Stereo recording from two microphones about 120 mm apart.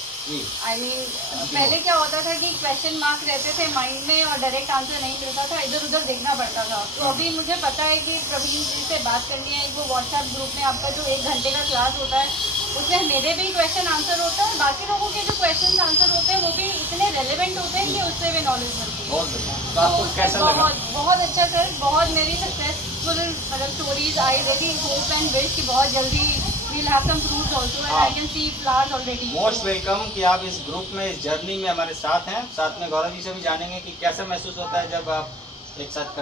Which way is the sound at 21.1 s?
25° right (ahead or behind).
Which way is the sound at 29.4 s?
10° left (ahead or behind).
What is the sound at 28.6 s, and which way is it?
Speech, 15° right (ahead or behind).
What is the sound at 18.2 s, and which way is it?
Hiss, 15° right (ahead or behind).